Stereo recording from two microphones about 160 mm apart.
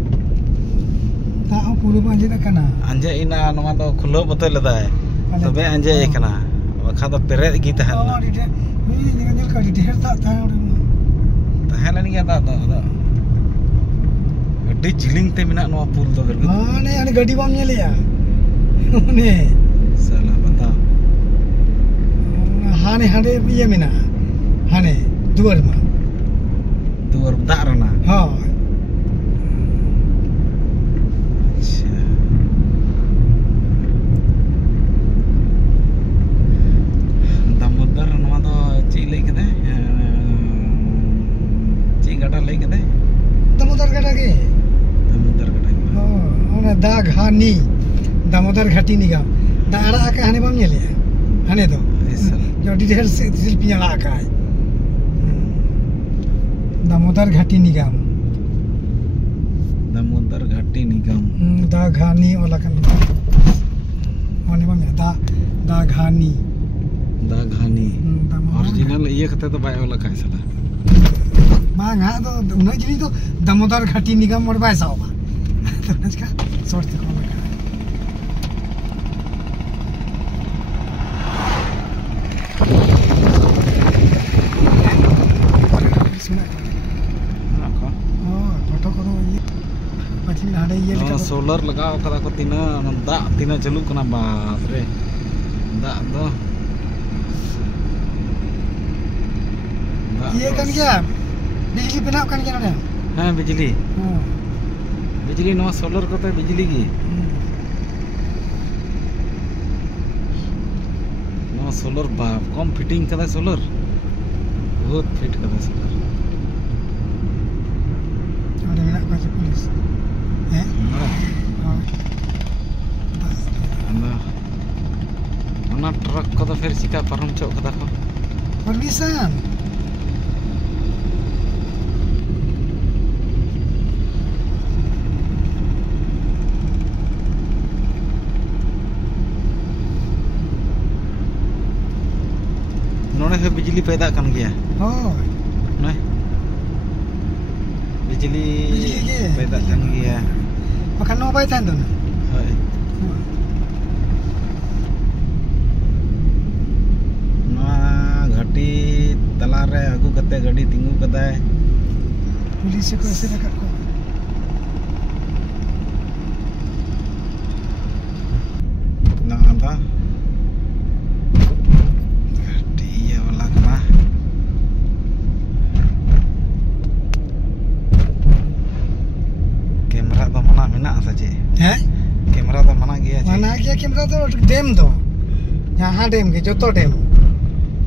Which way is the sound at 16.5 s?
40° right (ahead or behind).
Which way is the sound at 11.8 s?
Centre (ahead or behind).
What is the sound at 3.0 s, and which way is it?
A man's voice, 5° left (ahead or behind).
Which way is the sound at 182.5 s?
Centre (ahead or behind).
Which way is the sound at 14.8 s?
Centre (ahead or behind).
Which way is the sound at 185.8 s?
90° right.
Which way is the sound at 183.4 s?
75° right (ahead or behind).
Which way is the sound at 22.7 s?
50° right (ahead or behind).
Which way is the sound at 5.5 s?
20° right (ahead or behind).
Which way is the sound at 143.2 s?
5° left (ahead or behind).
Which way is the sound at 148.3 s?
5° right (ahead or behind).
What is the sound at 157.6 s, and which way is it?
Vehicle, centre (ahead or behind).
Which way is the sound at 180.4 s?
15° right (ahead or behind).